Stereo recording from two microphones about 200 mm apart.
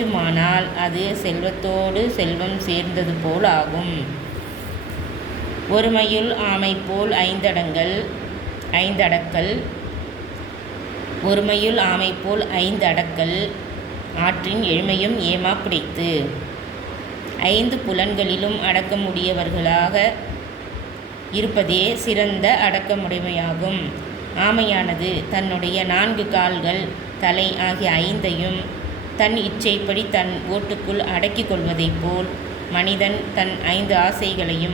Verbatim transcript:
வேண்டுமானால் அது செல்வத்தோடு செல்வம் சேர்ந்தது போல் ஆகும். ஒருமையுள் ஆமை போல் ஐந்தடங்கள் ஐந்தடக்கல் ஒருமையுள் ஆமை போல் ஐந்தடக்கல் ஆற்றின் எழுமையும் ஏமா பிடித்து. ஐந்து புலன்களிலும் அடக்கமுடையவர்களாக இருப்பதே சிறந்த அடக்கமுடைமையாகும். ஆமையானது தன்னுடைய நான்கு கால்கள், தலை ஆகிய ஐந்தையும் தன் இச்சைப்படி தன் ஓட்டுக்குள் அடக்கிக் கொள்வதைப் போல் மனிதன் தன் ஐந்து ஆசைகளையும்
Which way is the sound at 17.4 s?
25° left (ahead or behind).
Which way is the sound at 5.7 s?
30° left (ahead or behind).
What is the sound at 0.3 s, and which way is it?
A man's voice, 25° left (ahead or behind).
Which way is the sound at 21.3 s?
30° left (ahead or behind).